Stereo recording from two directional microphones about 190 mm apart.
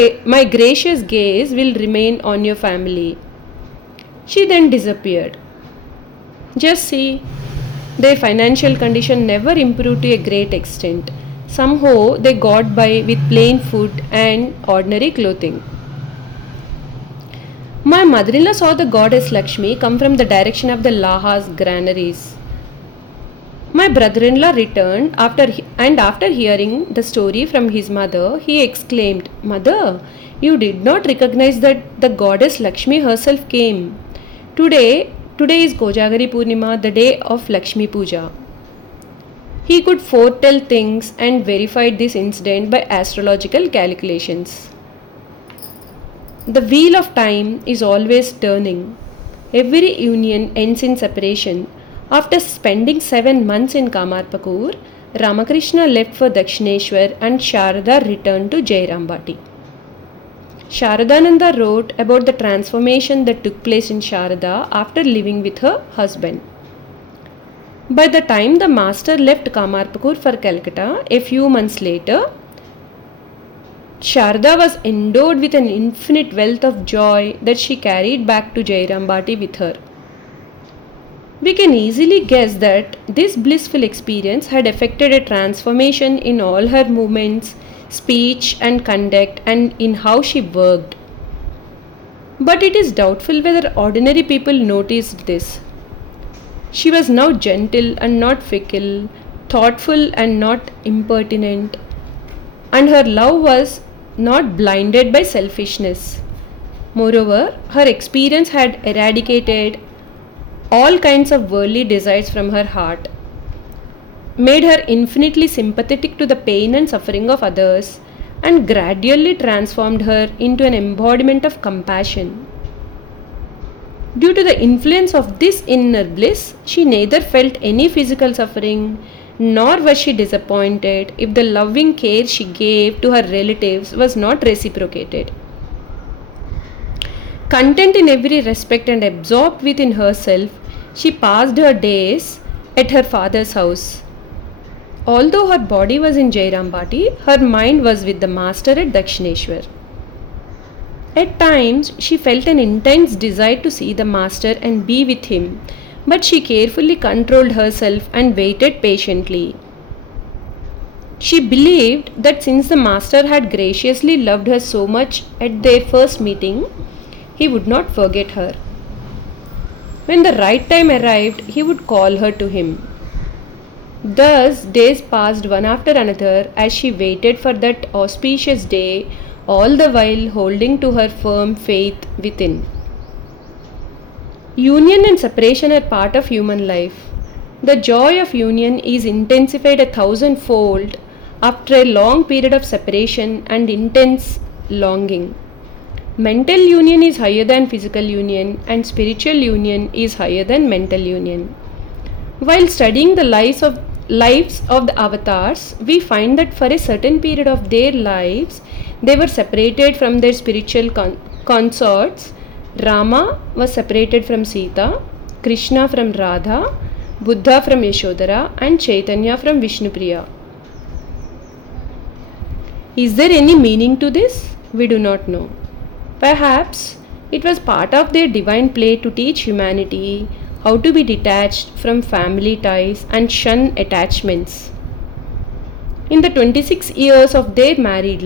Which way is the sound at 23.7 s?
45° left (ahead or behind).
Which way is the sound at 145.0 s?
55° left (ahead or behind).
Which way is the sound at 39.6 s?
50° left (ahead or behind).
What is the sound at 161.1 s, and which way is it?
A woman's voice, 50° left (ahead or behind).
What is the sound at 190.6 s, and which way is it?
A woman's voice, 50° left (ahead or behind).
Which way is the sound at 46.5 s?
50° left (ahead or behind).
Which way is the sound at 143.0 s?
55° left (ahead or behind).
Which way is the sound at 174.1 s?
50° left (ahead or behind).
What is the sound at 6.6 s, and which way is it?
A woman's voice, 45° left (ahead or behind).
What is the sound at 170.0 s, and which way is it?
A woman's voice, 45° left (ahead or behind).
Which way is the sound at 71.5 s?
45° left (ahead or behind).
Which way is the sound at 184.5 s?
50° left (ahead or behind).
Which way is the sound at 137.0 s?
55° left (ahead or behind).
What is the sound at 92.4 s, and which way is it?
A woman's voice, 55° left (ahead or behind).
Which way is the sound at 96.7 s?
50° left (ahead or behind).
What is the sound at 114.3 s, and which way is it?
A woman's voice, 50° left (ahead or behind).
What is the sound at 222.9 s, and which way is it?
A woman's voice, 55° left (ahead or behind).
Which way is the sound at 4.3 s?
45° left (ahead or behind).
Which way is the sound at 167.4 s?
40° left (ahead or behind).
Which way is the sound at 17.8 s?
45° left (ahead or behind).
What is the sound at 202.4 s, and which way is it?
A woman's voice, 50° left (ahead or behind).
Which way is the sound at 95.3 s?
50° left (ahead or behind).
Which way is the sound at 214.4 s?
50° left (ahead or behind).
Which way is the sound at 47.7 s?
45° left (ahead or behind).